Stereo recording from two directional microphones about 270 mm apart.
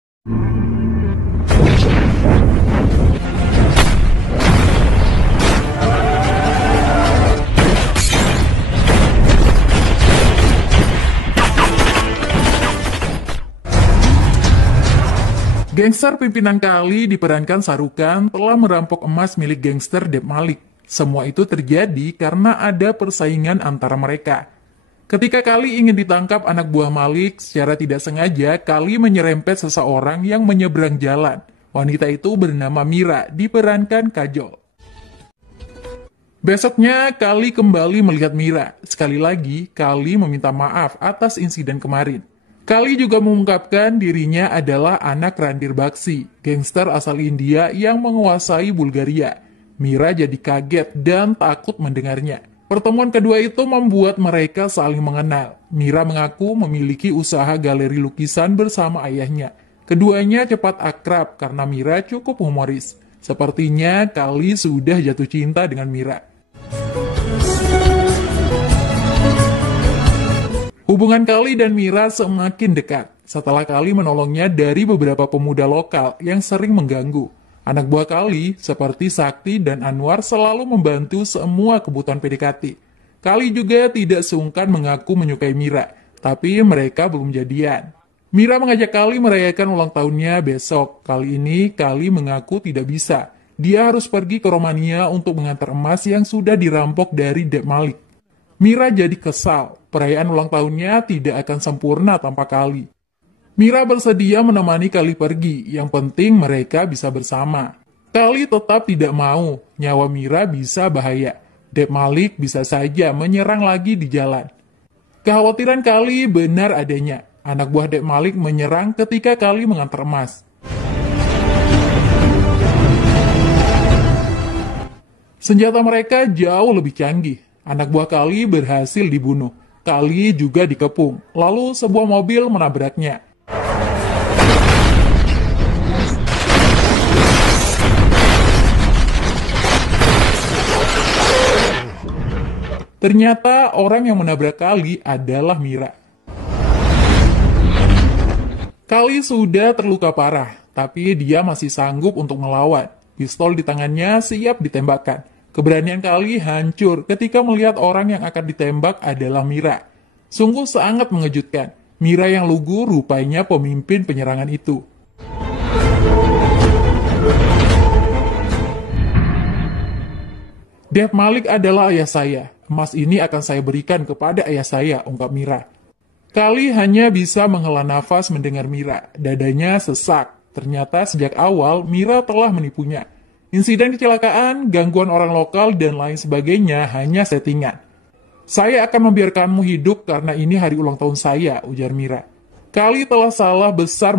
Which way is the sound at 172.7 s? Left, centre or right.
Left.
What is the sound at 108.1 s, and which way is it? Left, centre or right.
Speech, left.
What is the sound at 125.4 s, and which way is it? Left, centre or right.
Speech, left.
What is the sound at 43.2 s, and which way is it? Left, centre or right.
Speech, left.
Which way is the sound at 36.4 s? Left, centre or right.
Left.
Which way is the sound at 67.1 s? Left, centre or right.
Centre.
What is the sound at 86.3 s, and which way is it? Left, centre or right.
A man's voice, left.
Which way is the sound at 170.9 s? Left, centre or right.
Left.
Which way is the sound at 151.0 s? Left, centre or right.
Left.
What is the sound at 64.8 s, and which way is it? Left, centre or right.
A man's voice, left.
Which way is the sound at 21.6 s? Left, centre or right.
Left.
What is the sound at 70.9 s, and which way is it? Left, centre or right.
A man's voice, left.